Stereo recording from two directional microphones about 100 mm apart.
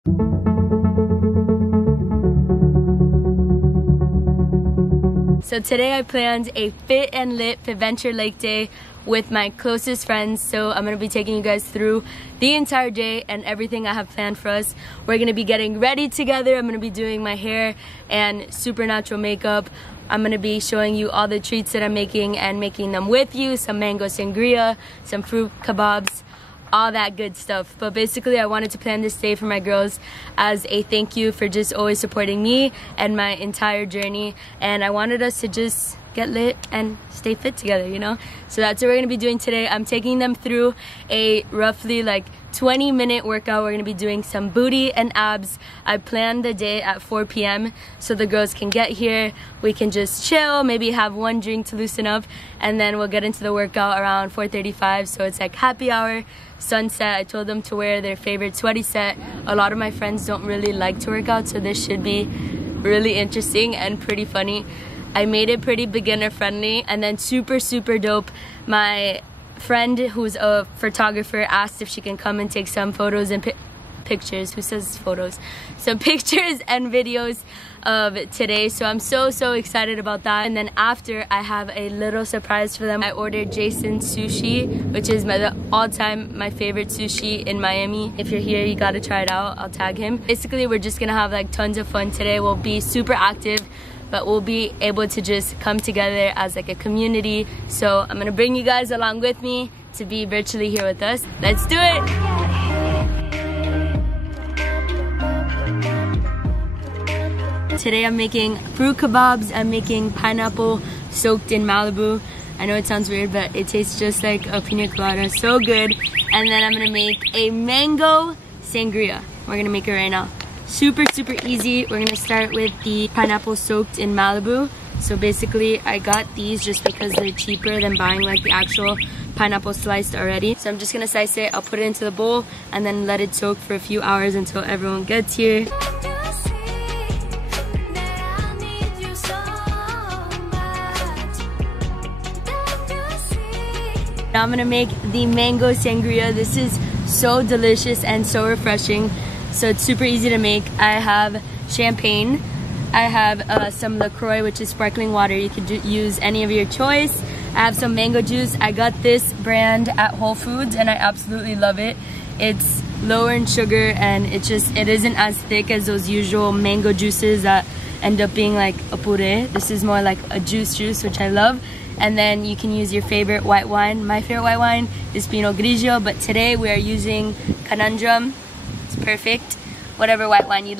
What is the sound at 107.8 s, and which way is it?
A woman's voice, 10° right (ahead or behind).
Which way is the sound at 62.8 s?
5° left (ahead or behind).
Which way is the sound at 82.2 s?
Centre (ahead or behind).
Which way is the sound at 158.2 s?
Centre (ahead or behind).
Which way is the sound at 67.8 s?
5° right (ahead or behind).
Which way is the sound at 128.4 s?
5° left (ahead or behind).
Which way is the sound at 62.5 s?
15° right (ahead or behind).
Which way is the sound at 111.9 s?
15° right (ahead or behind).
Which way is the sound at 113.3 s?
Centre (ahead or behind).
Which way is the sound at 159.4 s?
10° right (ahead or behind).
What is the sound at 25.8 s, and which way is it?
A woman's voice, centre (ahead or behind).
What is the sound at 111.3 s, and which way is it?
Speech, 10° left (ahead or behind).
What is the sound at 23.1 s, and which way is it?
A woman's voice, 5° left (ahead or behind).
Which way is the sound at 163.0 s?
Centre (ahead or behind).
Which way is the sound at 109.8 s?
15° left (ahead or behind).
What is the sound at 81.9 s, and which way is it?
A woman's voice, 15° right (ahead or behind).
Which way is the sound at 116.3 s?
Centre (ahead or behind).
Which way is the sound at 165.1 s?
5° left (ahead or behind).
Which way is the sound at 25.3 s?
10° left (ahead or behind).